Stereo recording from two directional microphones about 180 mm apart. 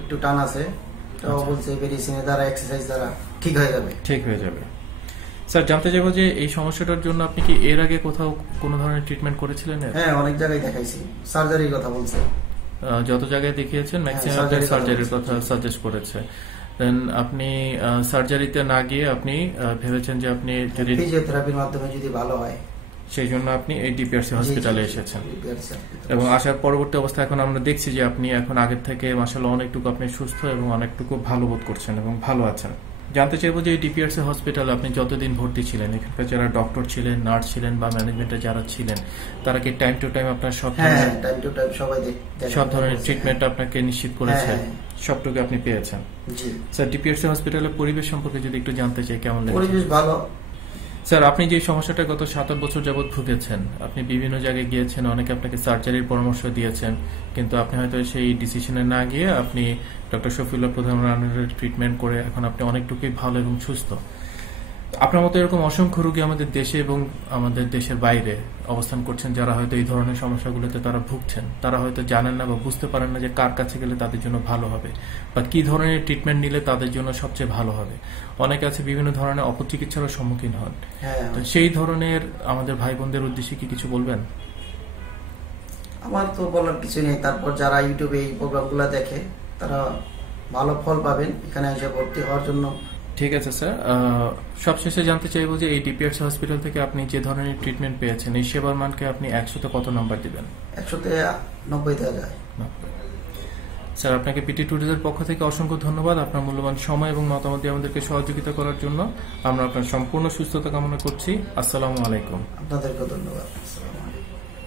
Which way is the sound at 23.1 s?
35° right (ahead or behind).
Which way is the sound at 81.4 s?
30° right (ahead or behind).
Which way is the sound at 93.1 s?
30° right (ahead or behind).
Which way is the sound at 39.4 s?
25° right (ahead or behind).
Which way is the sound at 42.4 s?
30° right (ahead or behind).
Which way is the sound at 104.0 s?
25° right (ahead or behind).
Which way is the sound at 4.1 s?
35° right (ahead or behind).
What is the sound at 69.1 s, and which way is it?
A man's voice, 25° right (ahead or behind).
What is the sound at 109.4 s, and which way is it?
A man's voice, 30° right (ahead or behind).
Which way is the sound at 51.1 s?
35° right (ahead or behind).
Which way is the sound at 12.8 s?
30° right (ahead or behind).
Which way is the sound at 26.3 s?
35° right (ahead or behind).